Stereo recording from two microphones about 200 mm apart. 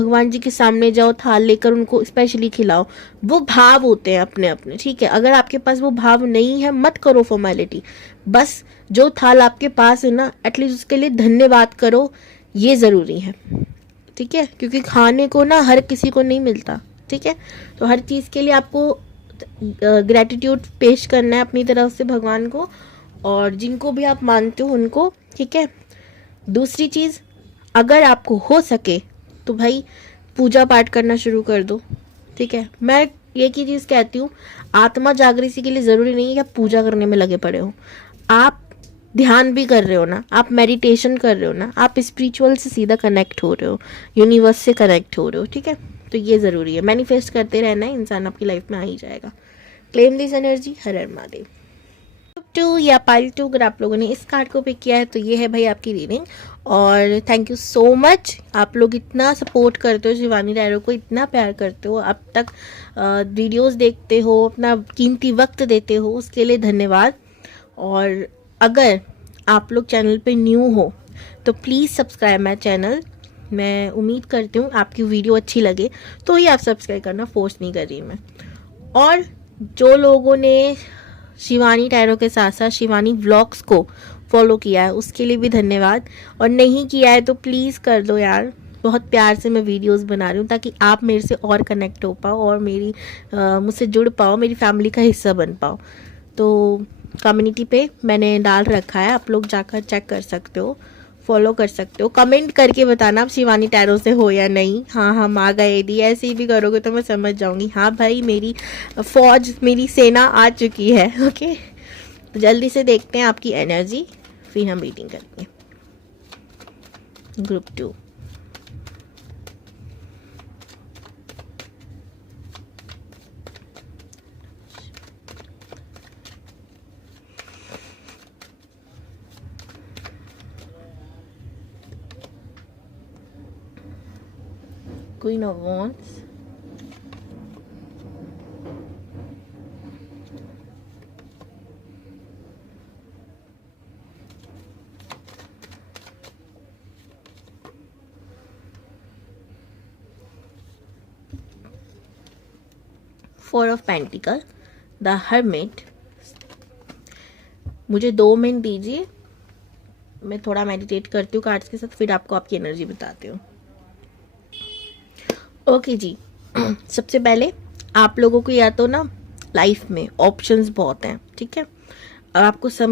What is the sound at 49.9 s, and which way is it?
Speech, 45° left (ahead or behind).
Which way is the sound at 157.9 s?
55° left (ahead or behind).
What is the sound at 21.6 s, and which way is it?
A woman's voice, 60° left (ahead or behind).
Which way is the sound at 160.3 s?
60° left (ahead or behind).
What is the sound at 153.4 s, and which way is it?
Speech, 60° left (ahead or behind).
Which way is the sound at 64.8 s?
55° left (ahead or behind).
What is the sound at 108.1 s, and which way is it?
A woman's voice, 55° left (ahead or behind).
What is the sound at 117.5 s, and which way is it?
A woman's voice, 60° left (ahead or behind).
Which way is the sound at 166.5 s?
55° left (ahead or behind).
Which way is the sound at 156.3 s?
15° left (ahead or behind).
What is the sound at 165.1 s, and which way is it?
Whispering, 50° left (ahead or behind).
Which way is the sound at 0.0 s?
55° left (ahead or behind).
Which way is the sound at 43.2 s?
60° left (ahead or behind).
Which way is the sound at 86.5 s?
55° left (ahead or behind).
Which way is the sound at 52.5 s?
55° left (ahead or behind).